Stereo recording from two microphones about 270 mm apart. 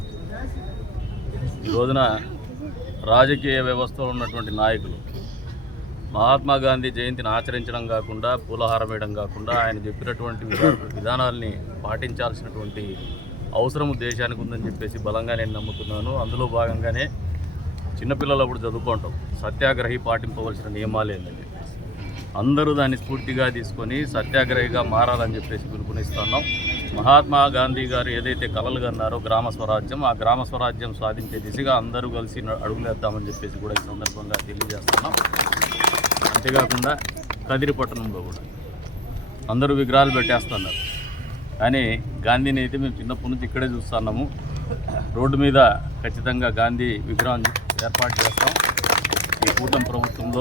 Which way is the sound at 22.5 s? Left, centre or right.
Centre.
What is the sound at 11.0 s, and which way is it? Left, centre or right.
Speech, centre.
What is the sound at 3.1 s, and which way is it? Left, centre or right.
Speech, centre.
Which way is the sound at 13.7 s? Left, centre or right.
Centre.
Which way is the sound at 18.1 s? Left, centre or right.
Centre.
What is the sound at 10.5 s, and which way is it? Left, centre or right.
Speech, left.